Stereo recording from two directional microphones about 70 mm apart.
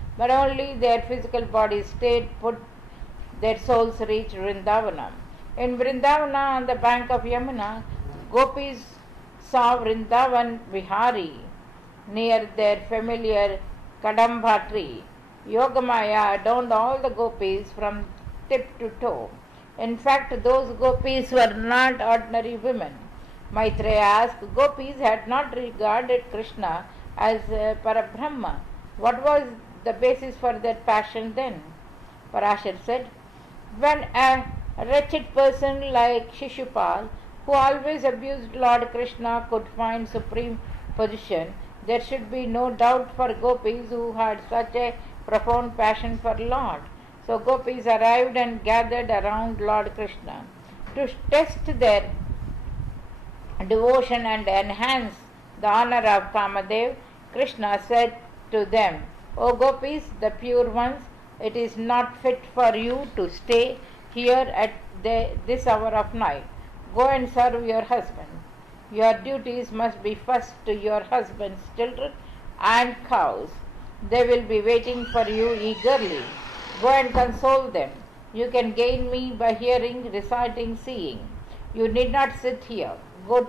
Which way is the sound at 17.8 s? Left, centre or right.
Centre.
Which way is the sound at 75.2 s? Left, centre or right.
Left.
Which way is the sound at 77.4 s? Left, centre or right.
Centre.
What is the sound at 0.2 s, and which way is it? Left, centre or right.
A woman's voice, centre.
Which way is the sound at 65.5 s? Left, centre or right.
Centre.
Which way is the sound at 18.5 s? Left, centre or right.
Centre.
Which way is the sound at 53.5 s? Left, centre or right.
Centre.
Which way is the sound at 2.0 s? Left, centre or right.
Centre.